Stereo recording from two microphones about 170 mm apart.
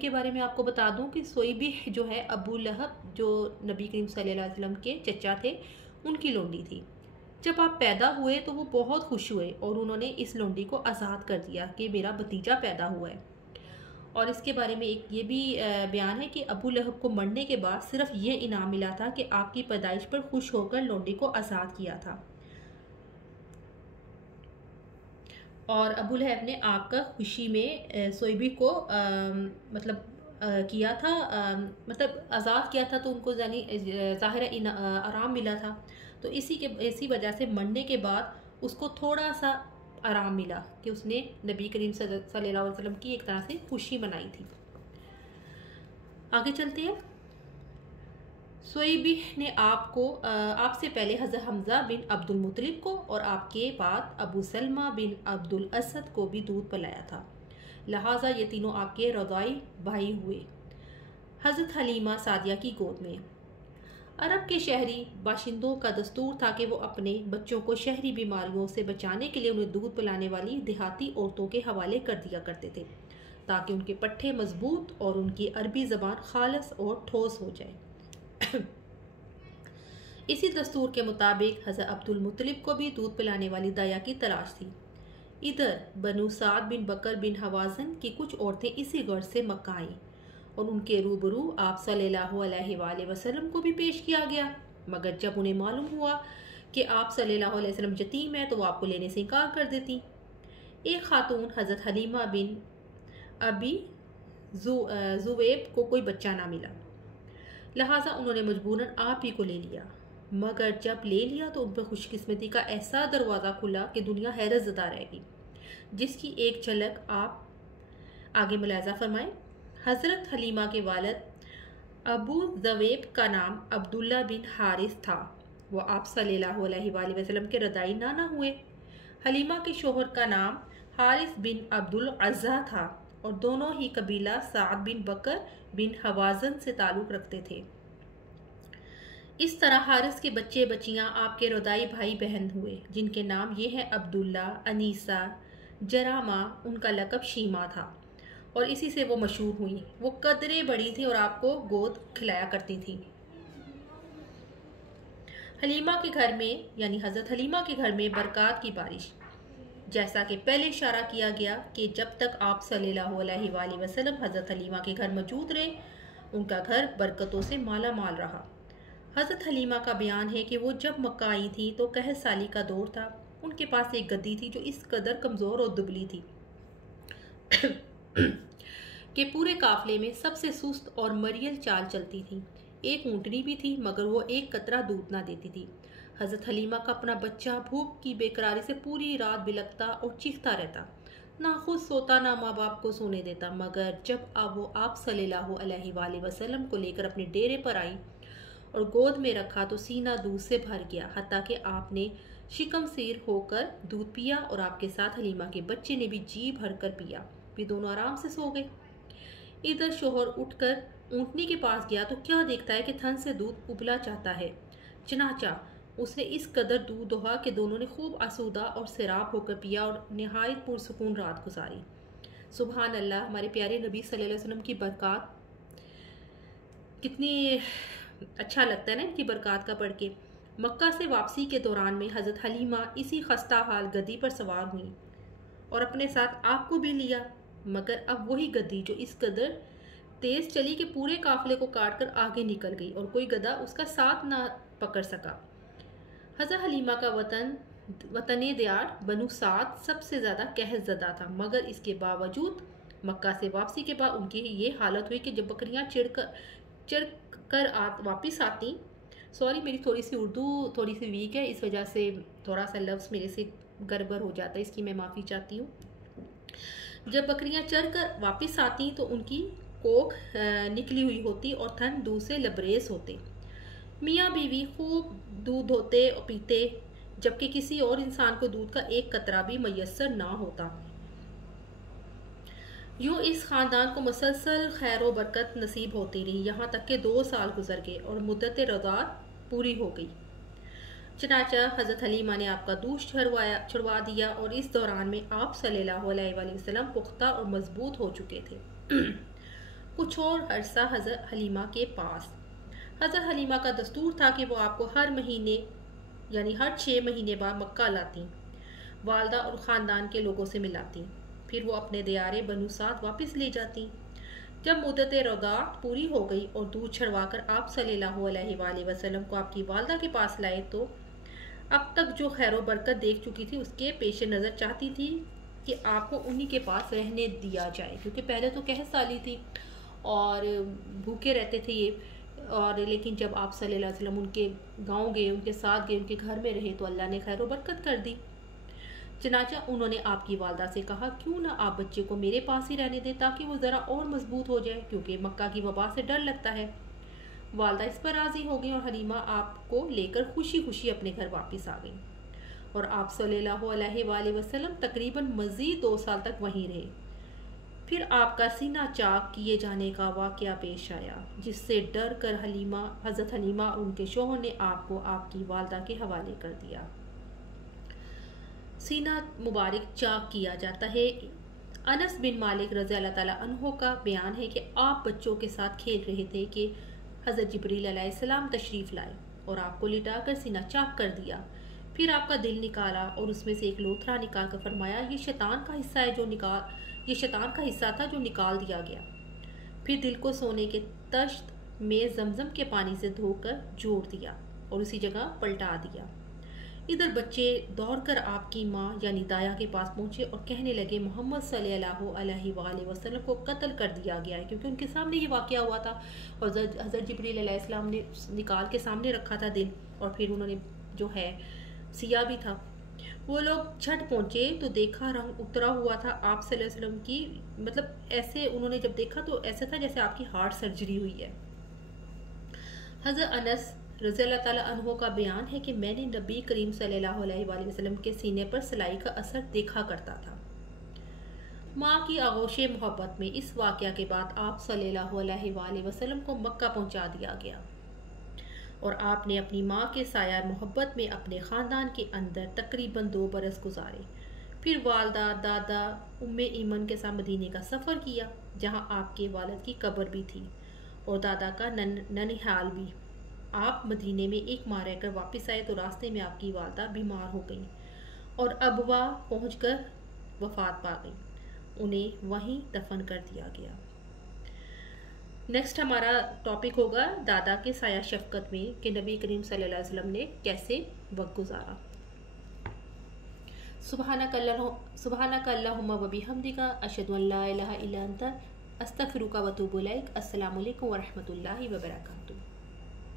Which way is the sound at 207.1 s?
40° right (ahead or behind).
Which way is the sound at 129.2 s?
40° right (ahead or behind).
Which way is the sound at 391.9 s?
40° right (ahead or behind).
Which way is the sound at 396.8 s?
40° right (ahead or behind).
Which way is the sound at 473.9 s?
35° right (ahead or behind).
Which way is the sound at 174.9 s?
40° right (ahead or behind).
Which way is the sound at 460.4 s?
50° right (ahead or behind).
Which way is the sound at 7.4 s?
45° right (ahead or behind).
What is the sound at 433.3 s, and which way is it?
A woman's voice, 40° right (ahead or behind).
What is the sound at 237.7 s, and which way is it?
A woman's voice, 45° right (ahead or behind).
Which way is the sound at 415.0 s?
40° right (ahead or behind).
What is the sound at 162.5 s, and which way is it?
Speech, 45° right (ahead or behind).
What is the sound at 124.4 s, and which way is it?
A woman's voice, 40° right (ahead or behind).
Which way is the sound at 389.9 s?
40° right (ahead or behind).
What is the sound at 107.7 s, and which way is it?
A woman's voice, 40° right (ahead or behind).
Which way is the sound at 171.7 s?
40° right (ahead or behind).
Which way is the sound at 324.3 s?
40° right (ahead or behind).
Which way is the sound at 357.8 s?
40° right (ahead or behind).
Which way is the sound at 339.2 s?
40° right (ahead or behind).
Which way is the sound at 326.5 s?
40° right (ahead or behind).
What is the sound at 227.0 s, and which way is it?
A woman's voice, 40° right (ahead or behind).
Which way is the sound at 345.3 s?
40° right (ahead or behind).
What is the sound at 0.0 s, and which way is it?
A woman's voice, 40° right (ahead or behind).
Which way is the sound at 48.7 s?
40° right (ahead or behind).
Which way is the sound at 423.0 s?
40° right (ahead or behind).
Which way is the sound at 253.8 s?
40° right (ahead or behind).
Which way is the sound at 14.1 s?
40° right (ahead or behind).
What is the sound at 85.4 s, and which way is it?
A woman's voice, 40° right (ahead or behind).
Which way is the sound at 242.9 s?
40° right (ahead or behind).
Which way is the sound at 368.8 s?
40° right (ahead or behind).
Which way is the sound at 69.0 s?
40° right (ahead or behind).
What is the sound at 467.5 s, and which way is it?
A woman's voice, 40° right (ahead or behind).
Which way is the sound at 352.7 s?
40° right (ahead or behind).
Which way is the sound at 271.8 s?
45° right (ahead or behind).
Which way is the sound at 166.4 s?
40° right (ahead or behind).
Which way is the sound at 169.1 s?
40° right (ahead or behind).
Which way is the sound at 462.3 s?
40° right (ahead or behind).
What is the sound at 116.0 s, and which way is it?
A woman's voice, 40° right (ahead or behind).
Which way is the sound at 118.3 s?
40° right (ahead or behind).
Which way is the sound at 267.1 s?
40° right (ahead or behind).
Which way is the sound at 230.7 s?
40° right (ahead or behind).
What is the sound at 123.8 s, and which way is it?
Speech, 65° right (ahead or behind).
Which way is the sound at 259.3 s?
40° right (ahead or behind).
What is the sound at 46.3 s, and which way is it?
A woman's voice, 40° right (ahead or behind).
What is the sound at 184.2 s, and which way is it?
A woman's voice, 40° right (ahead or behind).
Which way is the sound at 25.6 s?
45° right (ahead or behind).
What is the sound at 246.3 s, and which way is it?
A woman's voice, 40° right (ahead or behind).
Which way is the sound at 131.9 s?
45° right (ahead or behind).